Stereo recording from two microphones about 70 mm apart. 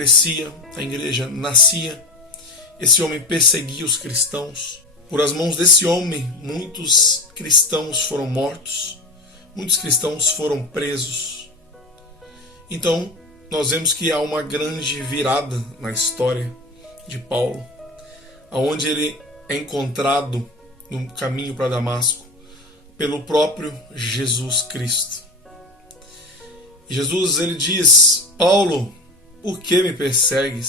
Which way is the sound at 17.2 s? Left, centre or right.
Centre.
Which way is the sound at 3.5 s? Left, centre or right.
Centre.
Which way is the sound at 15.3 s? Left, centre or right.
Centre.